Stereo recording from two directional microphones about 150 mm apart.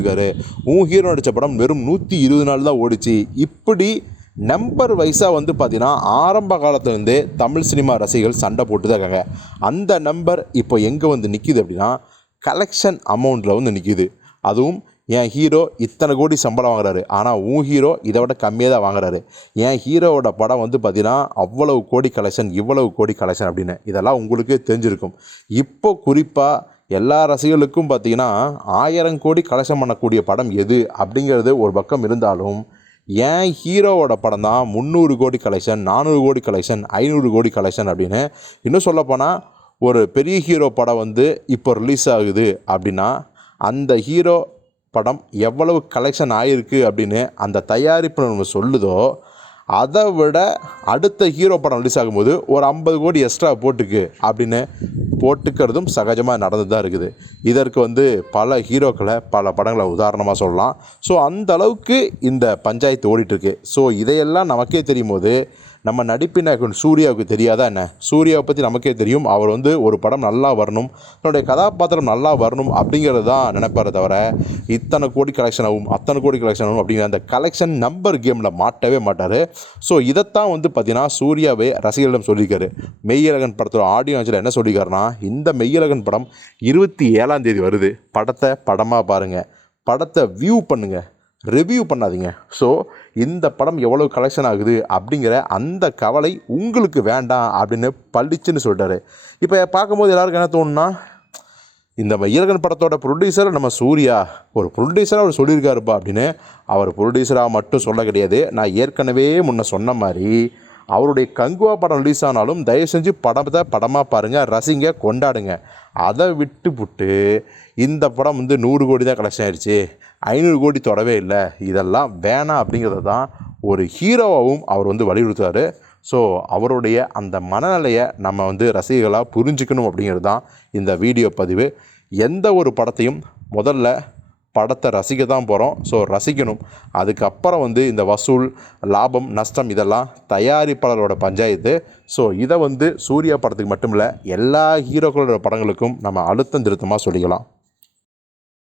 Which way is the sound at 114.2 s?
25° left (ahead or behind).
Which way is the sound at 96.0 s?
25° left (ahead or behind).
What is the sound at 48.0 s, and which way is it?
Speech, 30° left (ahead or behind).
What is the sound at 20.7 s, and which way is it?
Speech, 30° left (ahead or behind).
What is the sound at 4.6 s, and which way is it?
Speech, 40° left (ahead or behind).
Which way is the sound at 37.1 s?
45° left (ahead or behind).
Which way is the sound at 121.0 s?
30° left (ahead or behind).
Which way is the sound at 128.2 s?
30° left (ahead or behind).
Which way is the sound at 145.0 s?
50° left (ahead or behind).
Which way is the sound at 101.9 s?
55° left (ahead or behind).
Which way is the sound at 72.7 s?
40° left (ahead or behind).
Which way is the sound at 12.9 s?
40° left (ahead or behind).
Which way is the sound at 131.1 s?
30° left (ahead or behind).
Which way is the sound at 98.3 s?
20° left (ahead or behind).